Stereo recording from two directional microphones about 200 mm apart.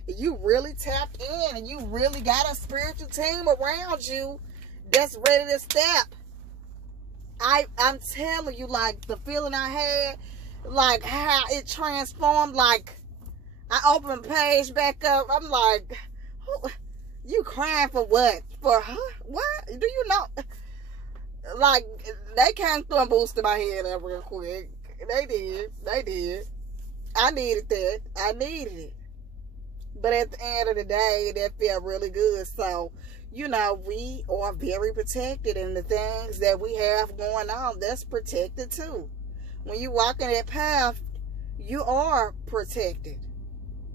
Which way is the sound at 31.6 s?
5° right (ahead or behind).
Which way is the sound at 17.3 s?
5° right (ahead or behind).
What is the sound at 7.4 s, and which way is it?
Speech, 5° right (ahead or behind).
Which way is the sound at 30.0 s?
5° right (ahead or behind).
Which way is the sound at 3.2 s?
15° right (ahead or behind).